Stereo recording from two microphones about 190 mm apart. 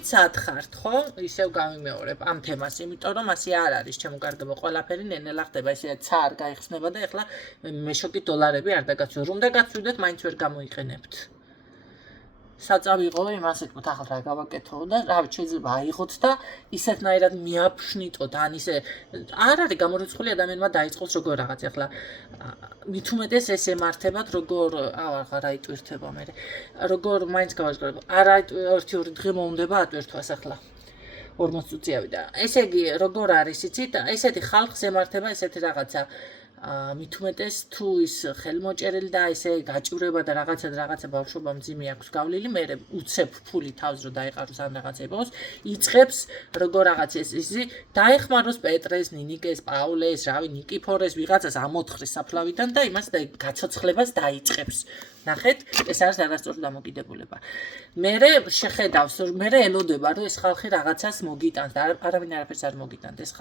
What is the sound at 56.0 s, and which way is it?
Speech, 25° left (ahead or behind).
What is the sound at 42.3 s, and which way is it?
Speech, 25° left (ahead or behind).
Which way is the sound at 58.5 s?
25° left (ahead or behind).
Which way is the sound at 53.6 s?
25° left (ahead or behind).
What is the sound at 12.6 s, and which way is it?
Speech, 25° left (ahead or behind).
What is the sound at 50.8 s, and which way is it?
Speech, 20° left (ahead or behind).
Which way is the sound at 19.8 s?
25° left (ahead or behind).